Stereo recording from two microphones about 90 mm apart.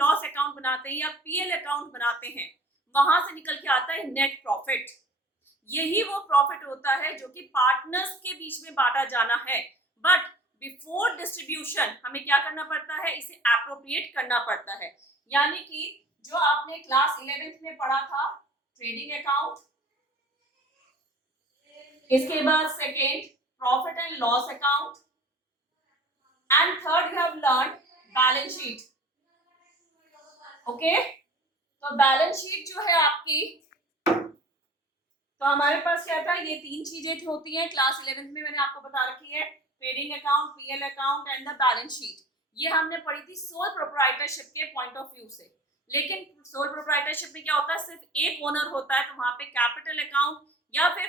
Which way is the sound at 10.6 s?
20° left (ahead or behind).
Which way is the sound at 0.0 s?
20° left (ahead or behind).